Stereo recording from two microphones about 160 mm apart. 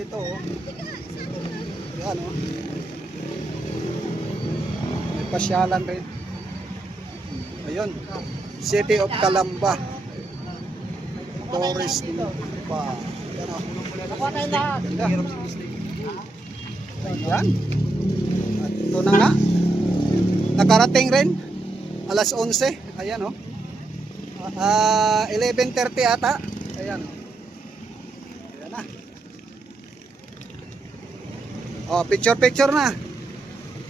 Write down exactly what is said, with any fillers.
Ito oh. Yan oh. May pasyalan rin. Ayun. City of Calamba. Tourist pa. Yan oh. Yan. At ito na nga. Nakarating rin. Alas onse. Ayan oh. Uh, eleven thirty ata. Ayan oh. Ayan na. Oh, picture picture na.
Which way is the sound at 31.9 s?
5° left (ahead or behind).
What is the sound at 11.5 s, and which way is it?
A man's voice, 25° right (ahead or behind).